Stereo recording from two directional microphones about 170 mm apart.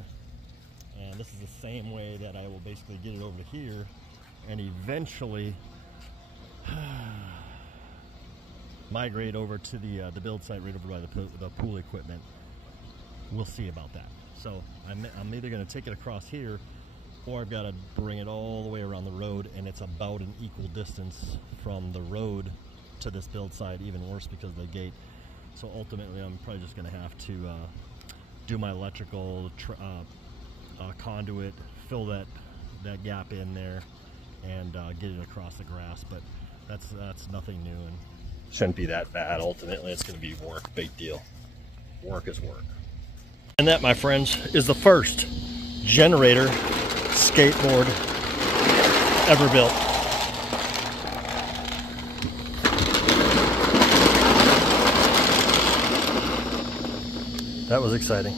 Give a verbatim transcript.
And this is the same way that I will basically get it over to here, and eventually migrate over to the uh, the build site right over by the pool, the pool equipment. We'll see about that. So I'm, I'm either going to take it across here, or I've got to bring it all the way around the road, and it's about an equal distance from the road to this build site, even worse because of the gate. So ultimately I'm probably just going to have to uh, do my electrical tr uh, uh, conduit, fill that that gap in there, and uh, get it across the grass. But that's that's nothing new and shouldn't be that bad. Ultimately it's going to be work. Big deal. Work is work. And that, my friends, is the first generator skateboard ever built. That was exciting.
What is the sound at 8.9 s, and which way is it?
Speech, 50° right (ahead or behind).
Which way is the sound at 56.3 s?
15° left (ahead or behind).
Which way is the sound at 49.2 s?
5° left (ahead or behind).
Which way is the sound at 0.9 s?
40° right (ahead or behind).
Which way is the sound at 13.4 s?
50° right (ahead or behind).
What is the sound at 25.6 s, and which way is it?
Speech, 50° right (ahead or behind).